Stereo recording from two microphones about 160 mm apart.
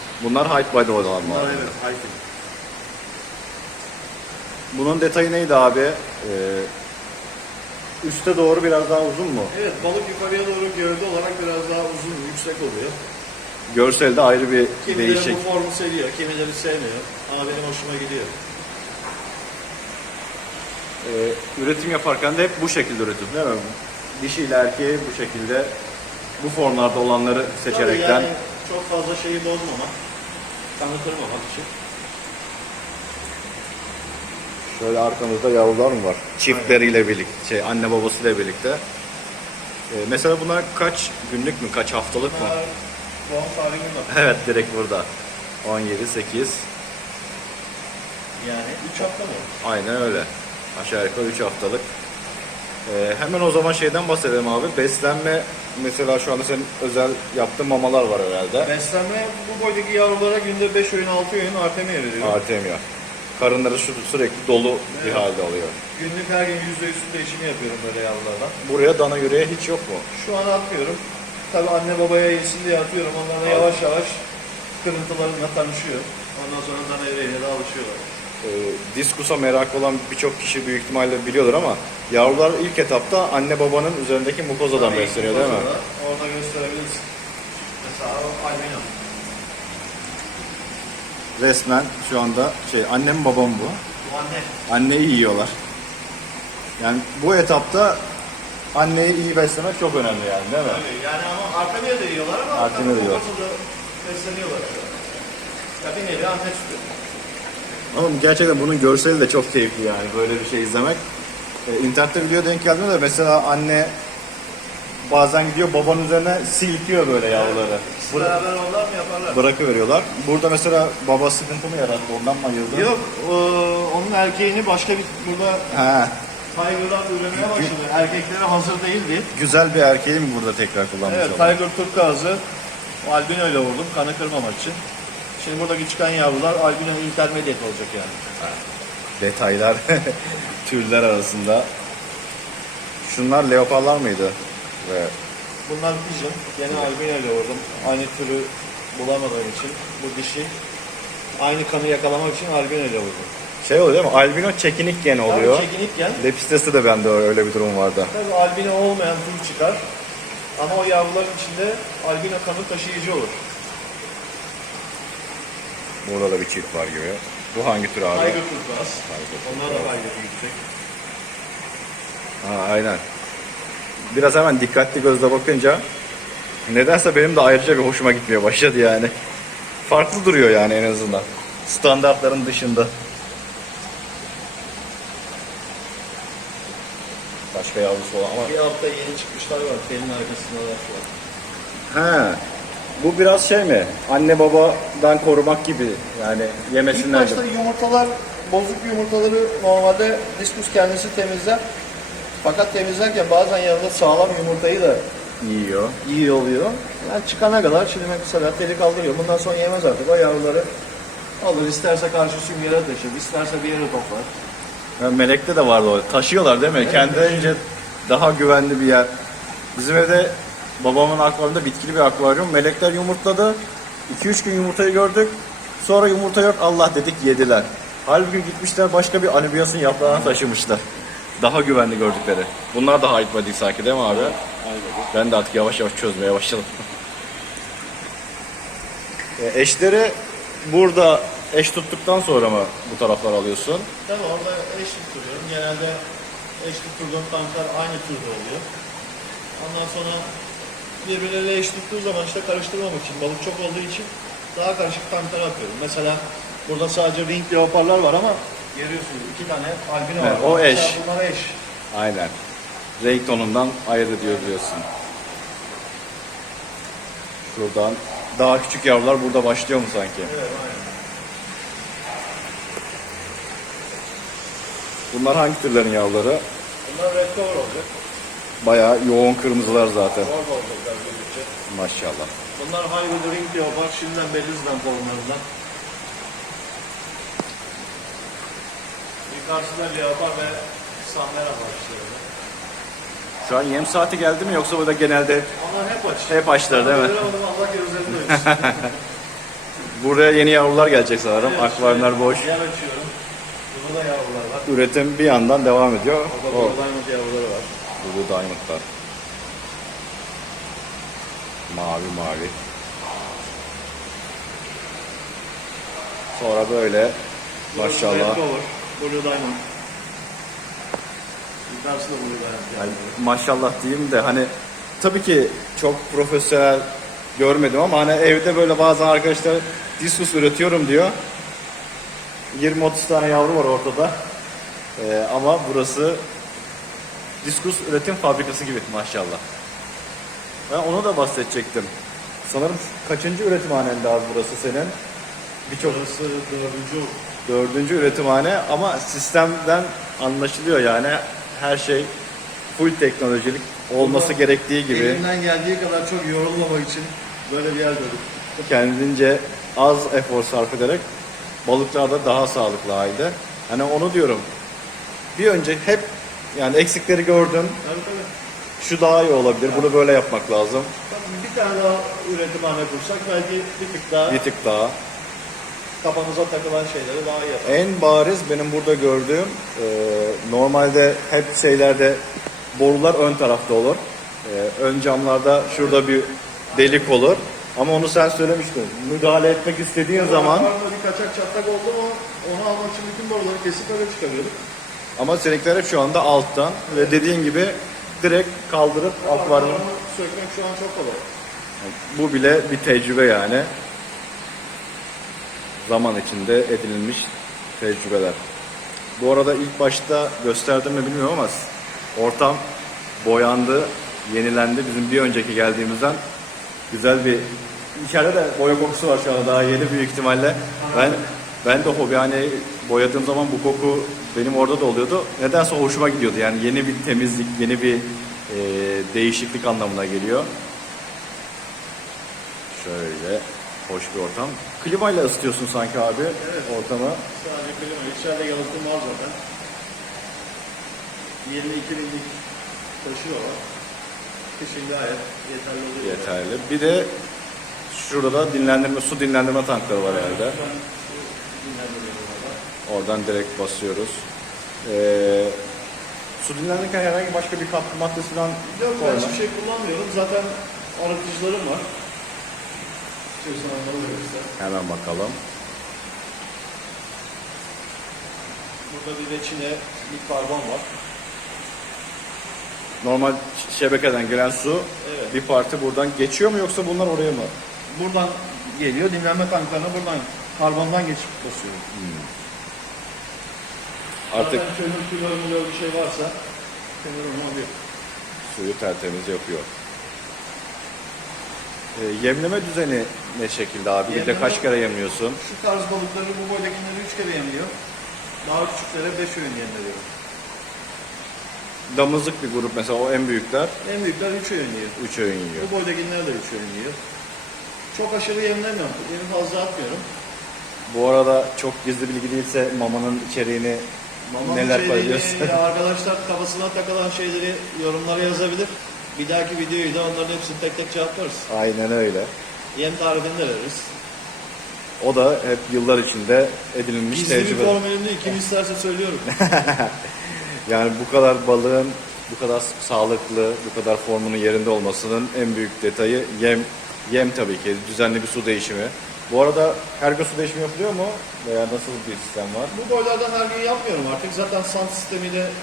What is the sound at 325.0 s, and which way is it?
Speech, 30° right (ahead or behind).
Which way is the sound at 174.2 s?
15° right (ahead or behind).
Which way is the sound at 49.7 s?
10° right (ahead or behind).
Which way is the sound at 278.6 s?
10° left (ahead or behind).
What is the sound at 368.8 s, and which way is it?
Speech, centre (ahead or behind).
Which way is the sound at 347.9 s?
Centre (ahead or behind).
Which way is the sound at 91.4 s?
30° right (ahead or behind).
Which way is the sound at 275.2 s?
20° left (ahead or behind).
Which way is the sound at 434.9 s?
5° right (ahead or behind).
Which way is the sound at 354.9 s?
90° right.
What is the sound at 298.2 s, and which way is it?
A man's voice, centre (ahead or behind).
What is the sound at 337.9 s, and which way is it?
Speech, 10° right (ahead or behind).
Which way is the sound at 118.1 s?
20° right (ahead or behind).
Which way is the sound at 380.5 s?
20° left (ahead or behind).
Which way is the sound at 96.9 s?
25° right (ahead or behind).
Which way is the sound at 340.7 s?
10° right (ahead or behind).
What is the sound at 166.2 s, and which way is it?
Speech, 15° right (ahead or behind).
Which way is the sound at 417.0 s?
15° right (ahead or behind).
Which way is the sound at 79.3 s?
5° right (ahead or behind).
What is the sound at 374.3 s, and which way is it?
Speech, 5° left (ahead or behind).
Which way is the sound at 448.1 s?
5° left (ahead or behind).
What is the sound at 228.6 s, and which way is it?
Speech, 20° right (ahead or behind).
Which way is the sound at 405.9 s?
10° left (ahead or behind).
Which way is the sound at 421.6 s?
Centre (ahead or behind).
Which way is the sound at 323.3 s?
15° right (ahead or behind).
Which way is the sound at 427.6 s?
5° right (ahead or behind).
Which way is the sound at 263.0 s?
5° left (ahead or behind).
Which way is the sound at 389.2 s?
10° left (ahead or behind).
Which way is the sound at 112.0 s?
30° right (ahead or behind).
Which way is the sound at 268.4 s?
10° right (ahead or behind).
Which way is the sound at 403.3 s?
15° left (ahead or behind).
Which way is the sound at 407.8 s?
10° left (ahead or behind).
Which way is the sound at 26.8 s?
5° right (ahead or behind).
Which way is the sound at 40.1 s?
5° right (ahead or behind).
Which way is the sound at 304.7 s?
10° right (ahead or behind).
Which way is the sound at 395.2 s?
5° left (ahead or behind).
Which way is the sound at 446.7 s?
Centre (ahead or behind).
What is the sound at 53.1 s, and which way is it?
Speech, 5° right (ahead or behind).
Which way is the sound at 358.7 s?
10° left (ahead or behind).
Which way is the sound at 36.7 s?
5° right (ahead or behind).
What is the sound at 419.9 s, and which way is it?
Speech, centre (ahead or behind).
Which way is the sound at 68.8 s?
5° right (ahead or behind).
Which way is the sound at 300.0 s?
Centre (ahead or behind).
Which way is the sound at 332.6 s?
5° right (ahead or behind).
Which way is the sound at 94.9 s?
30° right (ahead or behind).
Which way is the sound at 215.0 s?
15° right (ahead or behind).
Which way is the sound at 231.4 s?
Centre (ahead or behind).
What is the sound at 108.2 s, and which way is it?
Speech, 30° right (ahead or behind).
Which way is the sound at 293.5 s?
Centre (ahead or behind).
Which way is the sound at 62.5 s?
10° right (ahead or behind).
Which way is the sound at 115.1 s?
25° right (ahead or behind).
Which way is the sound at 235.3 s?
Centre (ahead or behind).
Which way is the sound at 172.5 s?
15° right (ahead or behind).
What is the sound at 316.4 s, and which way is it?
Speech, 10° right (ahead or behind).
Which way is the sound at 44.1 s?
10° right (ahead or behind).